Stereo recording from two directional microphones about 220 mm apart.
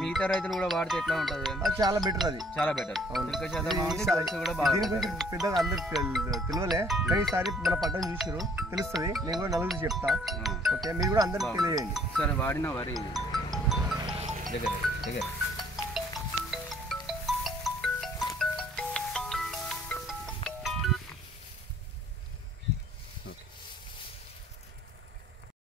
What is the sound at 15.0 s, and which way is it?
Music, centre (ahead or behind).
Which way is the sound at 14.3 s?
35° right (ahead or behind).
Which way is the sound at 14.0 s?
20° right (ahead or behind).